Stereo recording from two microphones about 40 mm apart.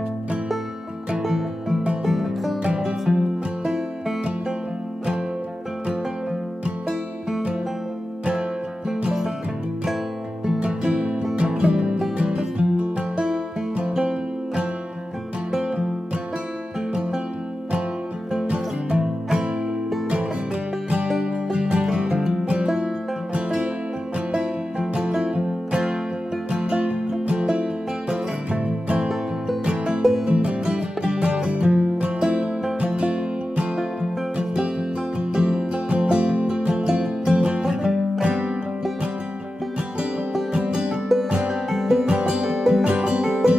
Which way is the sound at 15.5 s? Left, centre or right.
Centre.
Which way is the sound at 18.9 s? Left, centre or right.
Centre.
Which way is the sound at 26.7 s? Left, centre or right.
Right.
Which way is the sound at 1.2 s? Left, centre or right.
Centre.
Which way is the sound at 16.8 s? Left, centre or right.
Right.